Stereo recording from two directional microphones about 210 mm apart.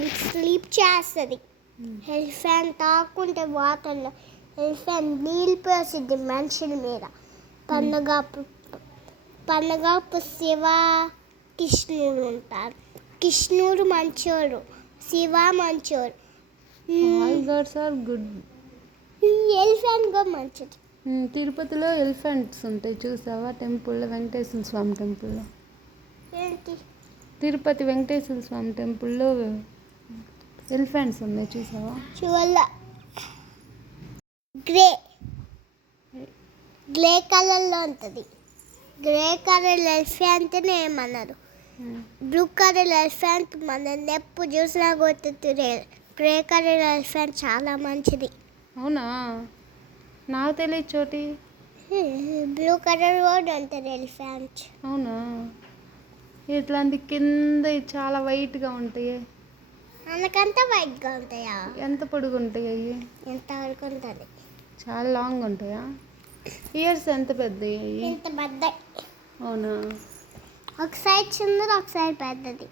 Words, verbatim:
Sleep చేస్తుంది. Elephant తాకుంటే వాటర్లో elephant నీళ్ళు పోసిద్ది మనుషుల మీద. పండుగ పండుగ శివ కృష్ణుడు ఉంటారు. కృష్ణుడు మంచోడు, శివ మంచోడు. All gods are good. Elephant కూడా మంచిది. తిరుపతిలో ఎలిఫెంట్స్ ఉంటాయి చూసావా? టెంపుల్లో, వెంకటేశ్వర స్వామి టెంపుల్లో. ఏంటి? తిరుపతి వెంకటేశ్వర స్వామి టెంపుల్లో ఎలిఫెంట్స్ ఉన్నాయి చూసావా? చూడాల. గ్రే గ్రే కలర్లో ఉంటుంది. గ్రే కలర్ ఎలిఫెంట్ని ఏమన్నారు? బ్లూ కలర్ ఎలిఫెంట్ మన ఎప్పుడు చూసినా కొట్టుతుంది. గ్రే కలర్ ఎలిఫెంట్ చాలా మంచిది. అవునా? నాకు తెలియదు చోటి. బ్లూ కలర్ కూడా ఉంటుంది ఎలిఫెంట్. అవునా? ఇట్లాంటి కింద చాలా వైట్గా ఉంటాయి. అందుకంతా వైట్గా ఉంటాయా? ఎంత పొడుగు ఉంటాయి అవి? ఎంత వరకు ఉంటుంది? చాలా లాంగ్ ఉంటాయా? ఇయర్స్ ఎంత పెద్దవి? ఎంత పెద్ద. అవునా? ఒక సైడ్ చిన్నది, ఒక సైడ్ పెద్దది.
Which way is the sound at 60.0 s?
40° right (ahead or behind).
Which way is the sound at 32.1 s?
30° right (ahead or behind).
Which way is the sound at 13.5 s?
40° right (ahead or behind).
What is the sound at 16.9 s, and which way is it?
Child singing, 30° right (ahead or behind).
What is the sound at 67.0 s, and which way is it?
A child's voice, 15° right (ahead or behind).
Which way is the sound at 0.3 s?
40° right (ahead or behind).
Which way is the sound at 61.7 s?
10° right (ahead or behind).